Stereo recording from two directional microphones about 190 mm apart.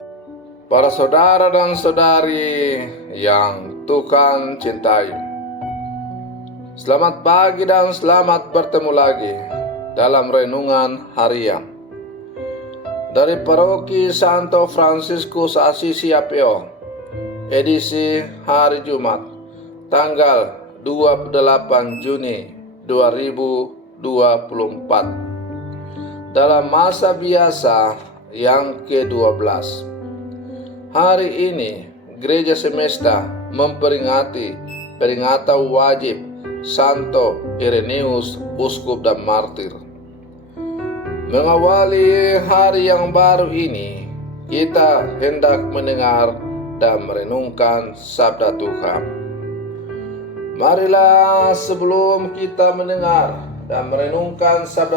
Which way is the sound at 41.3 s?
35° left (ahead or behind).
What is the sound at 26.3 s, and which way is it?
Speech, 35° left (ahead or behind).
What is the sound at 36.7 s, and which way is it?
Music, 35° left (ahead or behind).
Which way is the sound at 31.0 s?
35° left (ahead or behind).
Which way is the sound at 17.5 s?
35° left (ahead or behind).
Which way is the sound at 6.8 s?
35° left (ahead or behind).